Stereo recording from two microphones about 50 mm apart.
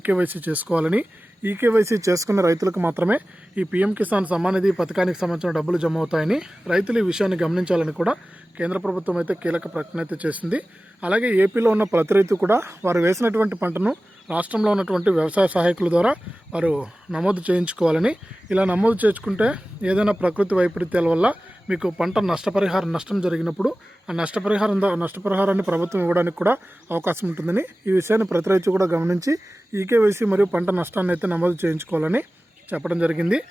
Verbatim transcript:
EKYC చేసుకోవాలని, eKYC చేసుకున్న రైతులకు మాత్రమే ఈ పీఎం కిసాన్ సమ్మాన్ నిధి పథకానికి సంబంధించిన డబ్బులు జమ అవుతాయని రైతులు ఈ విషయాన్ని గమనించాలని కూడా కేంద్ర ప్రభుత్వం అయితే కీలక ప్రకటన అయితే చేసింది. అలాగే ఏపీలో ఉన్న ప్రతి రైతు కూడా వారు వేసినటువంటి పంటను రాష్ట్రంలో ఉన్నటువంటి వ్యవసాయ సహాయకుల ద్వారా వారు నమోదు చేయించుకోవాలని, ఇలా నమోదు చేసుకుంటే ఏదైనా ప్రకృతి వైపరీత్యాల వల్ల మీకు పంట నష్టపరిహారం నష్టం జరిగినప్పుడు ఆ నష్టపరిహారం నష్టపరిహారాన్ని ప్రభుత్వం ఇవ్వడానికి కూడా అవకాశం ఉంటుందని, ఈ విషయాన్ని ప్రతి రైతు కూడా గమనించి ఈకేవైసీ మరియు పంట నష్టాన్ని అయితే నమోదు చేయించుకోవాలని చెప్పడం జరిగింది.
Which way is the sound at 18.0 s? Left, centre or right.
Right.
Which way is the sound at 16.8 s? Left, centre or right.
Centre.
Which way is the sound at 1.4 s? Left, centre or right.
Right.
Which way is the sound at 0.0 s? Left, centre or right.
Right.